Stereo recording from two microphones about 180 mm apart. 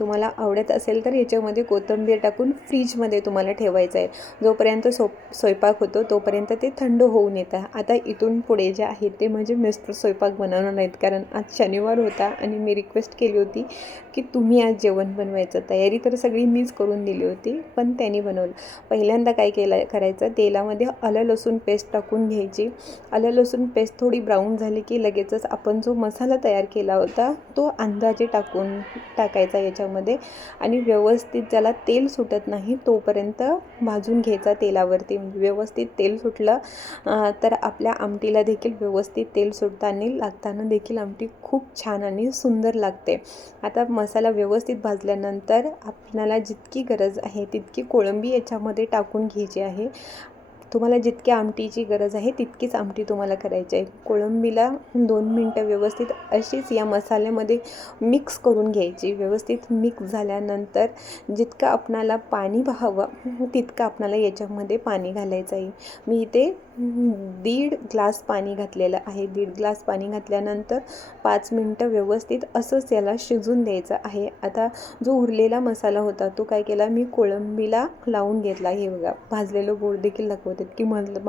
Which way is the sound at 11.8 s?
15° right (ahead or behind).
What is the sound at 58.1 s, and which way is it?
A woman's voice, 5° left (ahead or behind).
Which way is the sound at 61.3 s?
5° left (ahead or behind).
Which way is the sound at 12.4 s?
10° left (ahead or behind).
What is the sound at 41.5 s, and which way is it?
A woman's voice, 15° left (ahead or behind).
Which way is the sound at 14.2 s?
10° left (ahead or behind).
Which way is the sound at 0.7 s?
15° left (ahead or behind).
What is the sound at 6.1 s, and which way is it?
A woman's voice, 15° left (ahead or behind).